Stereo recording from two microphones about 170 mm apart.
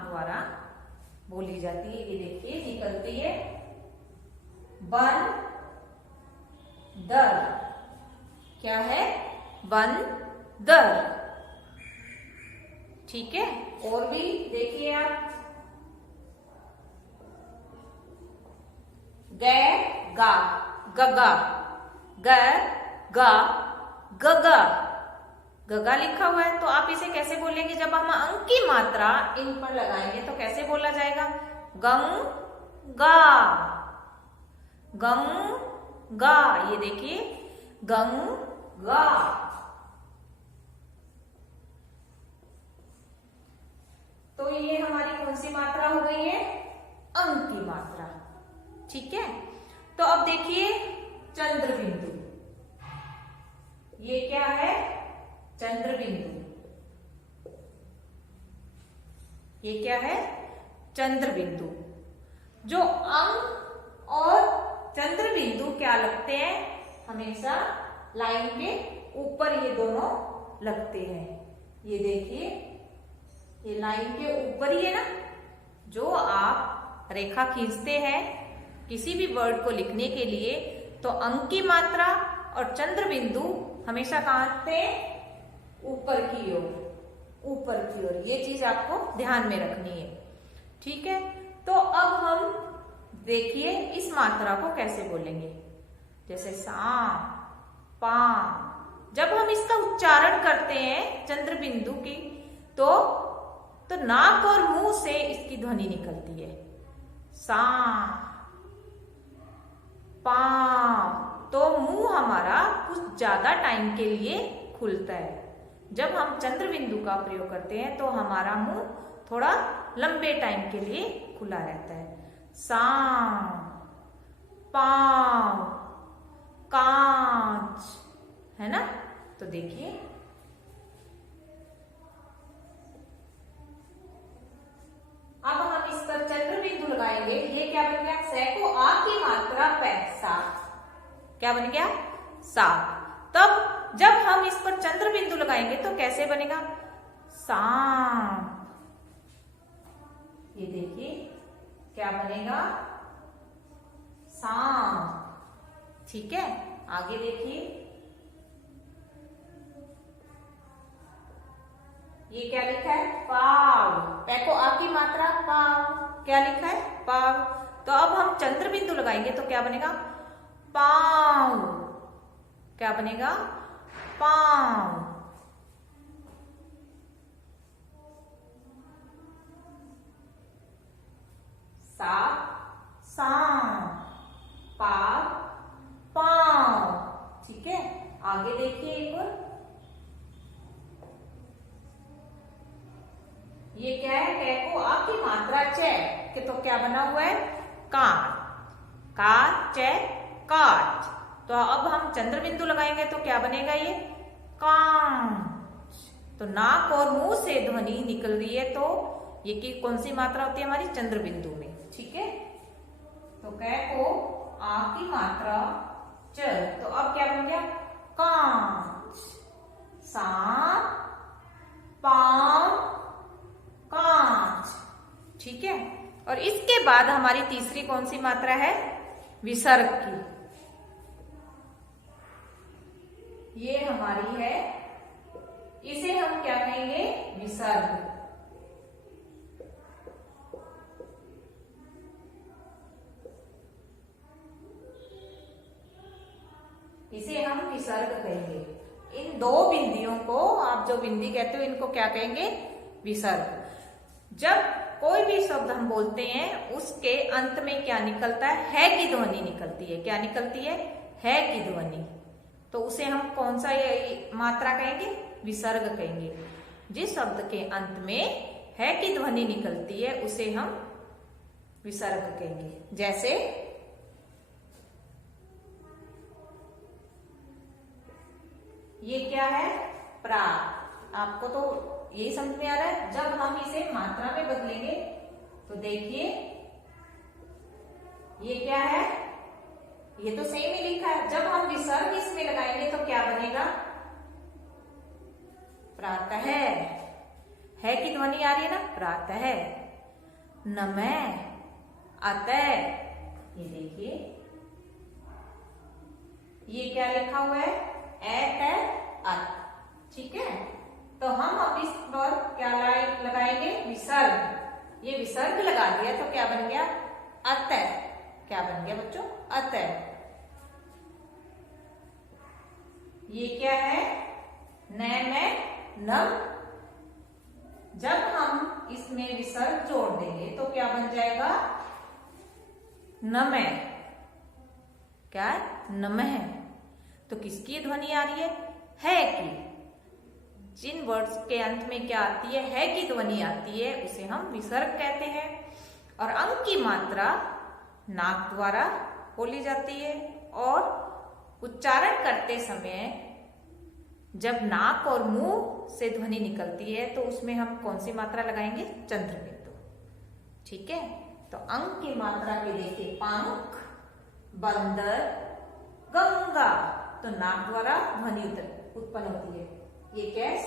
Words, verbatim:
द्वारा बोली जाती है। ये देखिए निकलती है बन दर। क्या है? बन दर। ठीक है, और भी देखिए आप, ग गा गगा, ग गा गगा, गगा लिखा हुआ है तो आप इसे कैसे बोलेंगे? जब हम अंक की मात्रा इन पर लगाएंगे तो कैसे बोला जाएगा? गंगा, गंगा। ये देखिए गंगा। तो ये हमारी कौन सी मात्रा हो गई है? अंक की मात्रा। ठीक है, तो अब देखिए चंद्र बिंदु। ये क्या है? चंद्र बिंदु। ये क्या है? चंद्र बिंदु। जो अंक और चंद्र बिंदु क्या लगते हैं? हमेशा लाइन के ऊपर ये दोनों लगते हैं। ये देखिए, ये लाइन के ऊपर ही है ना। जो आप रेखा खींचते हैं किसी भी वर्ड को लिखने के लिए, तो अंक की मात्रा और चंद्र बिंदु हमेशा कहां लगते हैं? ऊपर की ओर, ऊपर की ओर। ये चीज आपको ध्यान में रखनी है। ठीक है, तो अब हम देखिए इस मात्रा को कैसे बोलेंगे। जैसे सा, पा, जब हम इसका उच्चारण करते हैं चंद्र बिंदु की, तो तो नाक और मुंह से इसकी ध्वनि निकलती है। सा, पा, तो मुंह हमारा कुछ ज्यादा टाइम के लिए खुलता है। जब हम चंद्र बिंदु का प्रयोग करते हैं तो हमारा मुंह थोड़ा लंबे टाइम के लिए खुला रहता है। सा, पांव, कांच, है ना। तो देखिए अब हम इस पर चंद्र बिंदु लगाएंगे। ये क्या बन गया? से को आ की मात्रा पे सा। क्या बन गया? सा। तब जब हम इस पर चंद्र बिंदु लगाएंगे तो कैसे बनेगा? सांप। ये देखिए क्या बनेगा? सांप। ठीक है, आगे देखिए, ये क्या लिखा है? पाव। पै को आ की मात्रा पाव। क्या लिखा है? पाव। तो अब हम चंद्र बिंदु लगाएंगे तो क्या बनेगा? पाव। क्या बनेगा? पाव। सा, सांप, पाव, पाव। ठीक है, आगे देखिए एक और, ये क्या है, टेको आ की मात्रा चे के तो क्या बना हुआ है, कार, कार चे काच। तो अब हम चंद्र बिंदु लगाएंगे तो क्या बनेगा ये, कांच। तो नाक और मुंह से ध्वनि निकल रही है तो ये की कौन सी मात्रा होती है हमारी, चंद्र बिंदु में। ठीक है, तो कै को आ की मात्रा च, तो अब क्या बन गया, कांच। सांप पाम कांच। ठीक है, और इसके बाद हमारी तीसरी कौन सी मात्रा है, विसर्ग की। ये हमारी है, इसे हम क्या कहेंगे, विसर्ग। इसे हम विसर्ग कहेंगे। इन दो बिंदियों को आप जो बिंदी कहते हो इनको क्या कहेंगे, विसर्ग। जब कोई भी शब्द हम बोलते हैं उसके अंत में क्या निकलता है, है की ध्वनि निकलती है। क्या निकलती है, है की ध्वनि। तो उसे हम कौन सा मात्रा कहेंगे, विसर्ग कहेंगे। जिस शब्द के अंत में है की ध्वनि निकलती है उसे हम विसर्ग कहेंगे। जैसे ये क्या है, प्राग। आपको तो यही समझ में आ रहा है। जब हम इसे मात्रा में बदलेंगे तो देखिए ये क्या है, ये तो सेम ही लिखा है। जब हम विसर्ग इसमें लगाएंगे तो क्या बनेगा, प्रातः। है की ध्वनि आ रही है ना, प्रातः। नमः, अतः। ये देखिए ये क्या लिखा हुआ है, एत अत। ठीक है, तो हम अब इस पर क्या लगाएंगे, विसर्ग। ये विसर्ग लगा दिया तो क्या बन गया, अतः। क्या बन गया बच्चों, अतः। ये क्या है, न में नम। जब हम इसमें विसर्ग जोड़ देंगे तो क्या बन जाएगा, नमः। क्या है, नमः। तो किसकी ध्वनि आ रही है, है की। जिन वर्ड्स के अंत में क्या आती है, है की ध्वनि आती है उसे हम विसर्ग कहते हैं। और अंक की मात्रा नाक द्वारा बोली जाती है और उच्चारण करते समय जब नाक और मुंह से ध्वनि निकलती है तो उसमें हम कौन सी मात्रा लगाएंगे, चंद्र बिंदु। ठीक है, तो अंक की मात्रा के देखिए, पंख, बंदर, गंगा। तो नाक द्वारा ध्वनि उत्पन्न होती है। ये क्या है,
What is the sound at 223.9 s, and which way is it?
Speech, 20° right (ahead or behind).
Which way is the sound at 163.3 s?
20° right (ahead or behind).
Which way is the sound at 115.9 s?
Centre (ahead or behind).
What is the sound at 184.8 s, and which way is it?
A woman's voice, 15° right (ahead or behind).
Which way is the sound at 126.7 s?
Centre (ahead or behind).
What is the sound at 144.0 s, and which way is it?
A woman's voice, centre (ahead or behind).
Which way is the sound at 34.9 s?
Centre (ahead or behind).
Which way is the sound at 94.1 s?
Centre (ahead or behind).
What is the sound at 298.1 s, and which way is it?
A woman's voice, 15° right (ahead or behind).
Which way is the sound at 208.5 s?
Centre (ahead or behind).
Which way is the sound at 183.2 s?
20° right (ahead or behind).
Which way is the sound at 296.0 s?
Centre (ahead or behind).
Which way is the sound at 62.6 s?
Centre (ahead or behind).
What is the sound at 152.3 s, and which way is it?
A woman's voice, centre (ahead or behind).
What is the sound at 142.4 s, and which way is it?
A woman's voice, centre (ahead or behind).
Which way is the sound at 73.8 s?
Centre (ahead or behind).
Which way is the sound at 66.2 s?
Centre (ahead or behind).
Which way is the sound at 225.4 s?
Centre (ahead or behind).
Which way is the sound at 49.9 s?
15° right (ahead or behind).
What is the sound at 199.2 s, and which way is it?
A woman's voice, centre (ahead or behind).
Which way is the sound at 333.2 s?
10° right (ahead or behind).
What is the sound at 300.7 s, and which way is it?
A woman's voice, 5° right (ahead or behind).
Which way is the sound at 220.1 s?
15° right (ahead or behind).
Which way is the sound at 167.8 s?
5° right (ahead or behind).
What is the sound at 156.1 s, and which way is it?
A woman's voice, centre (ahead or behind).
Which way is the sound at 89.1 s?
Centre (ahead or behind).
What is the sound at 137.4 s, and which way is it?
A woman's voice, 15° right (ahead or behind).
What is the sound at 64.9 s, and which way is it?
A woman's voice, 15° left (ahead or behind).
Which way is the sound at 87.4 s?
20° right (ahead or behind).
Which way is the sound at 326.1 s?
15° right (ahead or behind).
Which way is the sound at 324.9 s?
Centre (ahead or behind).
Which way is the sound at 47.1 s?
20° right (ahead or behind).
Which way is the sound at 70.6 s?
15° left (ahead or behind).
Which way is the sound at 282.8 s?
Centre (ahead or behind).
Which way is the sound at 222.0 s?
15° right (ahead or behind).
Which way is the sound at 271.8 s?
Centre (ahead or behind).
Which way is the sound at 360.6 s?
Centre (ahead or behind).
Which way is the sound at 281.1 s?
15° right (ahead or behind).